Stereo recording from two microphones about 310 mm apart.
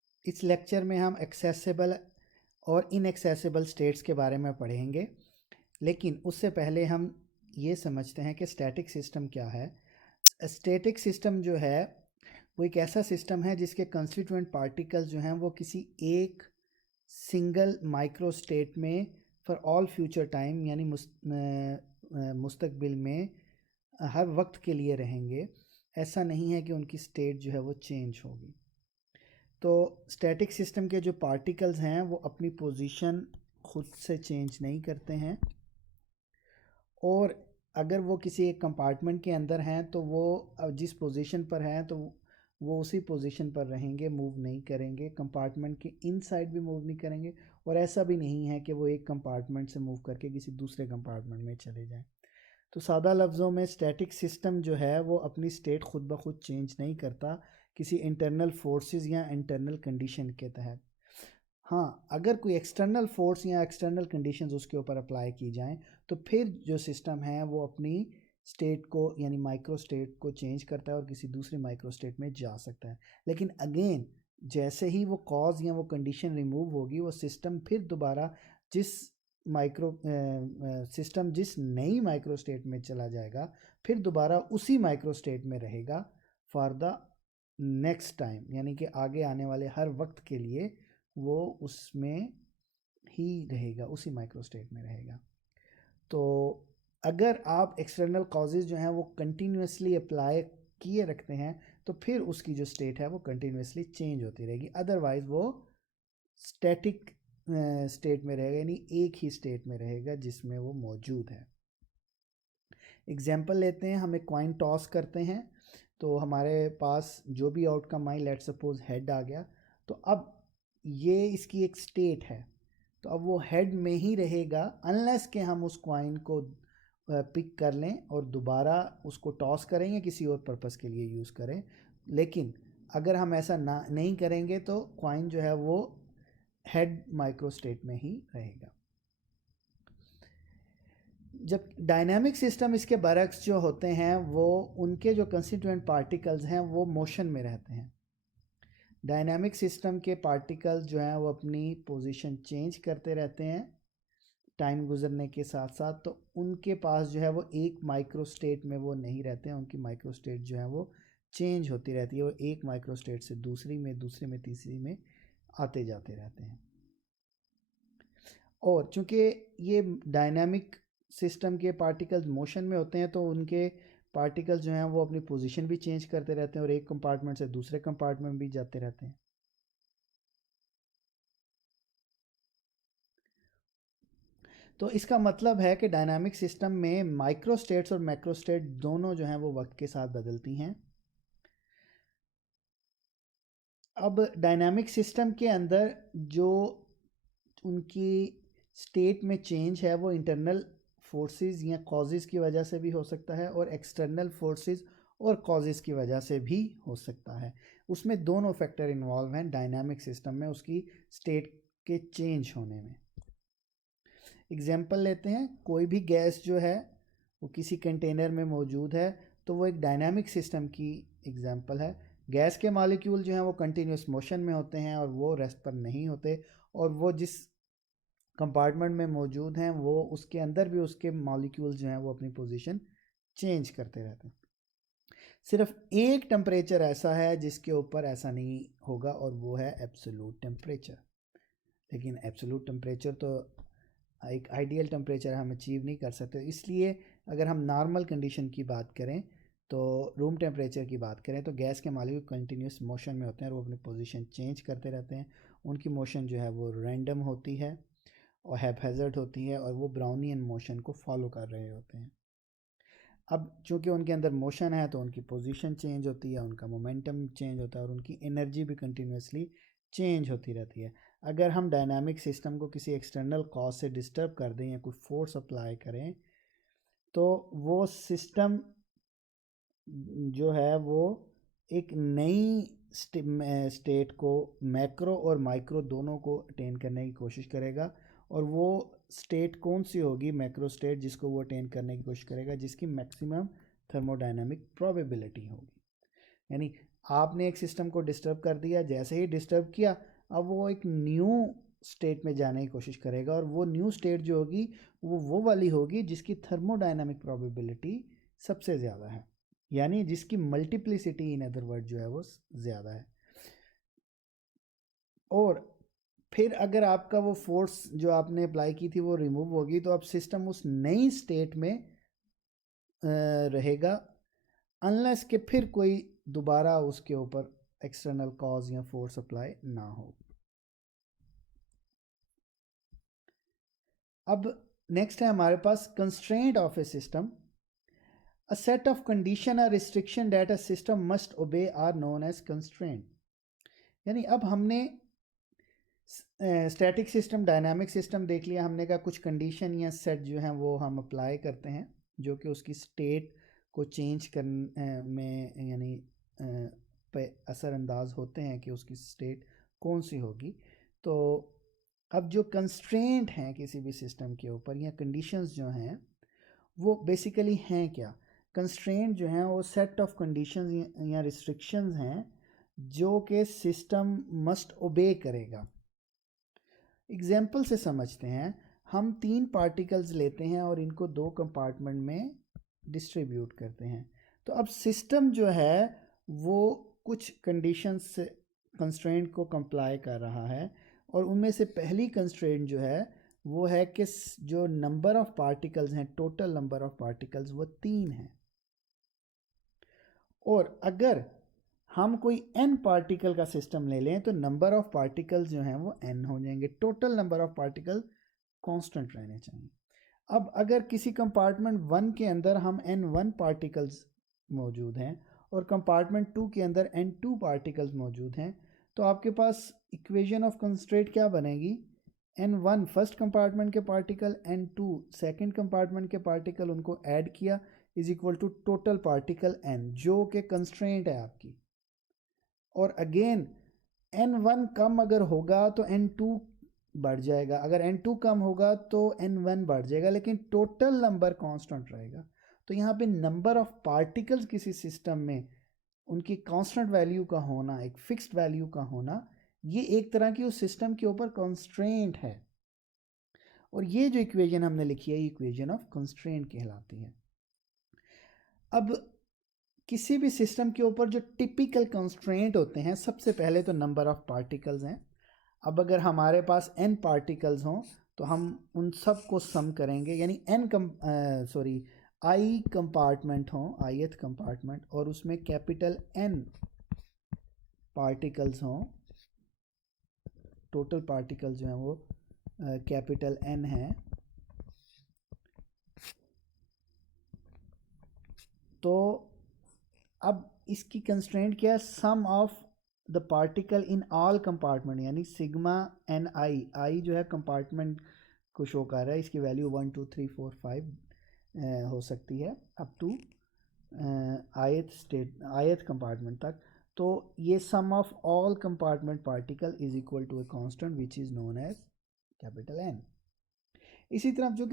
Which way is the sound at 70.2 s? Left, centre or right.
Right.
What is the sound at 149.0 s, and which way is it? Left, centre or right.
Speech, right.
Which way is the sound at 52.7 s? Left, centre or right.
Right.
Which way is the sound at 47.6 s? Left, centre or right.
Right.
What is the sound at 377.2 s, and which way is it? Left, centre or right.
Speech, right.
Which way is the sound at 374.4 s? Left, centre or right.
Right.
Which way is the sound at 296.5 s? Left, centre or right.
Right.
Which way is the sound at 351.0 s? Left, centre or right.
Right.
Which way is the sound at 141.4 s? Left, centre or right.
Right.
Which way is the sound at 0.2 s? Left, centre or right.
Right.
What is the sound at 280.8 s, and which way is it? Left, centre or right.
Speech, right.